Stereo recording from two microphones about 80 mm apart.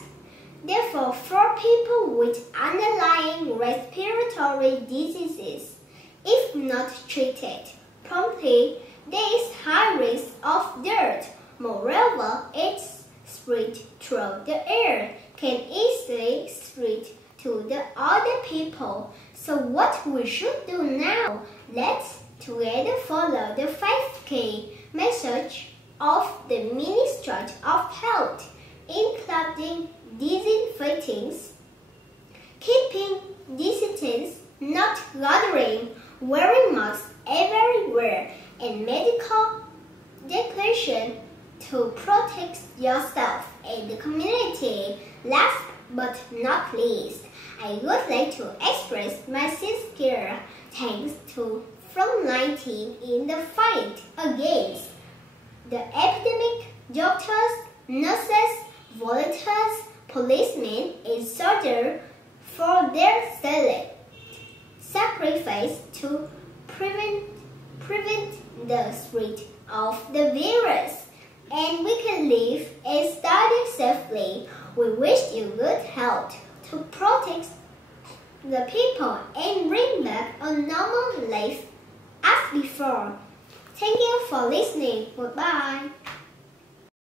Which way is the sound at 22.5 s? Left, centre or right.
Centre.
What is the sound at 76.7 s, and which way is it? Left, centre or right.
A child's voice, left.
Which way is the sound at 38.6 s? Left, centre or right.
Centre.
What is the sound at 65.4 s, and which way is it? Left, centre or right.
A woman's voice, centre.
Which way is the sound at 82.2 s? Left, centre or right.
Centre.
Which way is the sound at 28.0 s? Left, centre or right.
Left.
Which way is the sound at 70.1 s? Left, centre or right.
Centre.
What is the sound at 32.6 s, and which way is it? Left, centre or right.
A woman's voice, centre.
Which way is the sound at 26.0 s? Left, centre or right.
Centre.